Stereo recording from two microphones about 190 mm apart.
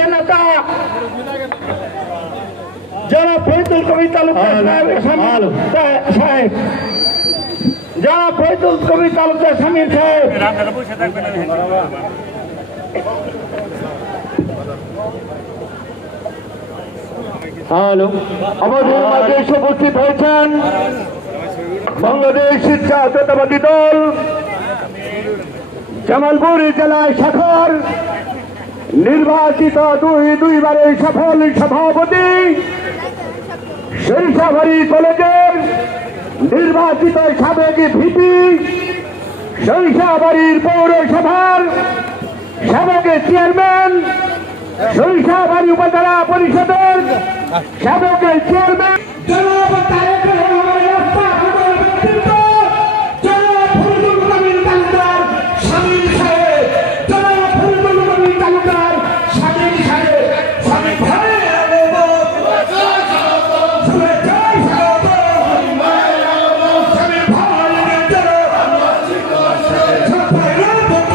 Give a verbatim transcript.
যারা ফৈজুল কবি তালুকদার সাহেব যারা ফৈজুল কবি তালুকদার স্বামীর সাহেব হ্যালো আমাদের মাঝে এসে উপস্থিত হয়েছেন বাংলাদেশ জাতীয়তাবাদী দল জামালপুর জেলা শাখার নির্বাচিত দুই দুইবারের সফল সভাপতি সরিষাবাড়ি কলেজের নির্বাচিত সাবেক ভিপি সরিষাবাড়ির পৌরসভার সাবেক চেয়ারম্যান সরিষাবাড়ি উপজেলা পরিষদের সাবেক চেয়ারম্যান জনাব তারেক রহমানের রাস্তাঘাটের ব্যক্তিত্ব জনাব ফরিদুল কবির তালুকদার স্বামীর সাহেব জনাব ফরিদুল কবির তালুকদার স্বামীর সাহেব স্বামী ভাই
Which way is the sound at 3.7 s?
45° left (ahead or behind).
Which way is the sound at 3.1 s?
45° left (ahead or behind).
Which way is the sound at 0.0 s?
50° left (ahead or behind).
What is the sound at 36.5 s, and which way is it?
A man's voice, 15° left (ahead or behind).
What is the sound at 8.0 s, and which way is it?
A man's voice, 45° left (ahead or behind).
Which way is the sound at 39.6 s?
10° left (ahead or behind).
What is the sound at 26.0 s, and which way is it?
A man's voice, 10° right (ahead or behind).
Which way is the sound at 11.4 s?
40° left (ahead or behind).